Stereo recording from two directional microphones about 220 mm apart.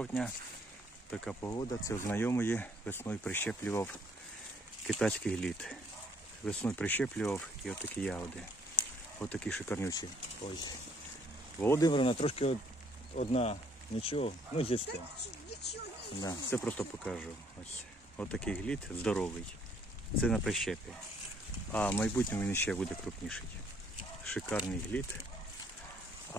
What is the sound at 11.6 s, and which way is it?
Speech, 10° left (ahead or behind).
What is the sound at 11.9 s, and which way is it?
Speech, 25° left (ahead or behind).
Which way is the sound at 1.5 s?
15° left (ahead or behind).